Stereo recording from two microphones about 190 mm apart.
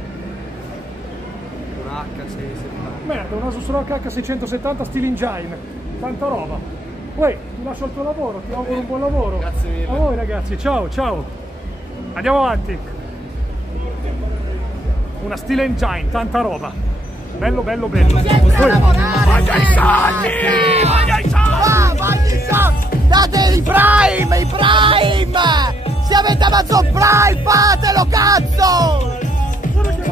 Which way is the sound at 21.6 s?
15° right (ahead or behind).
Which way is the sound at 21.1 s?
5° left (ahead or behind).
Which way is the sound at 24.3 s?
20° right (ahead or behind).